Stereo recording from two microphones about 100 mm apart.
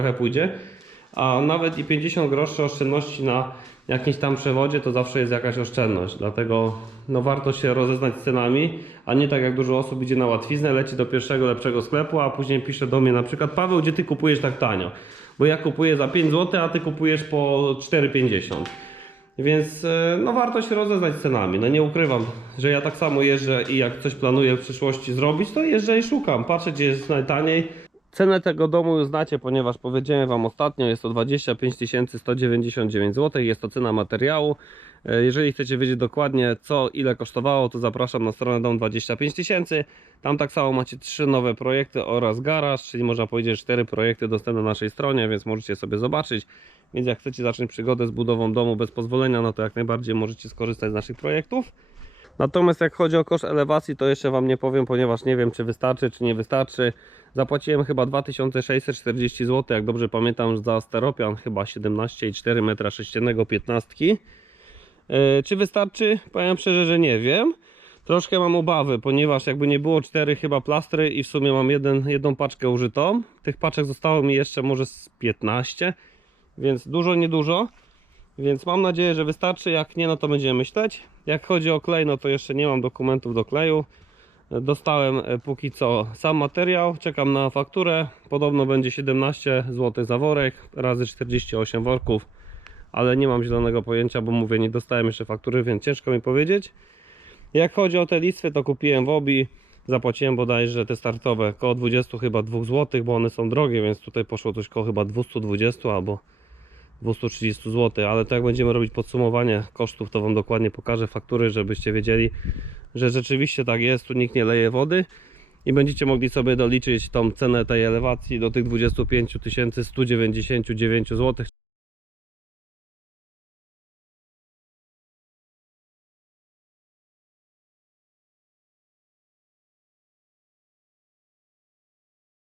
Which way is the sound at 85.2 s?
35° left (ahead or behind).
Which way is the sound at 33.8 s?
35° left (ahead or behind).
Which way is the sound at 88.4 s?
25° left (ahead or behind).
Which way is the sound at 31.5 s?
35° left (ahead or behind).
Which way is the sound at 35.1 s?
20° left (ahead or behind).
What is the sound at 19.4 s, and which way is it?
A man's voice, 20° left (ahead or behind).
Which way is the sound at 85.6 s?
25° left (ahead or behind).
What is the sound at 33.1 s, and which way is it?
Speech, 15° right (ahead or behind).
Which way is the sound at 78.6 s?
20° left (ahead or behind).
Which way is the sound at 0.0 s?
20° left (ahead or behind).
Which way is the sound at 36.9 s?
35° left (ahead or behind).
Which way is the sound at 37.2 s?
20° left (ahead or behind).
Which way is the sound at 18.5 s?
10° left (ahead or behind).